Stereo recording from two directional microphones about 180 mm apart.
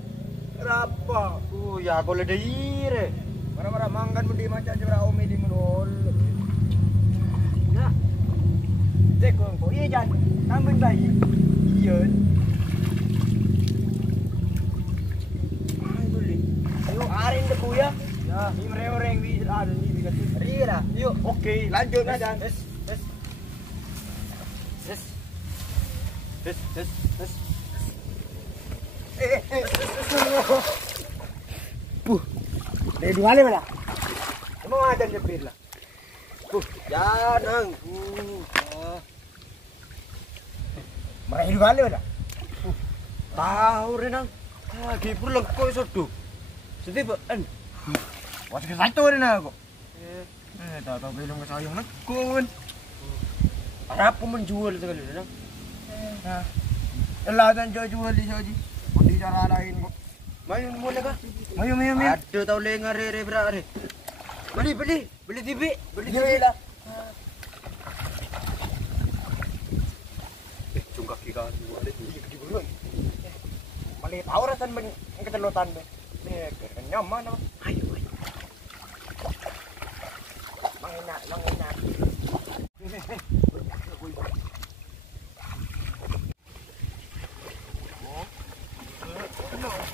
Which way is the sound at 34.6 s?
5° right (ahead or behind).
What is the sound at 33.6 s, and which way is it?
Boat, 15° left (ahead or behind).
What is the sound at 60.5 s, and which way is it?
Speech, centre (ahead or behind).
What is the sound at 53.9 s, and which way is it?
Speech, 10° right (ahead or behind).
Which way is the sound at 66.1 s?
25° left (ahead or behind).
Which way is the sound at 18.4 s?
5° right (ahead or behind).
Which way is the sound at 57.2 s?
10° left (ahead or behind).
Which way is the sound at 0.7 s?
15° right (ahead or behind).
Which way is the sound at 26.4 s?
Centre (ahead or behind).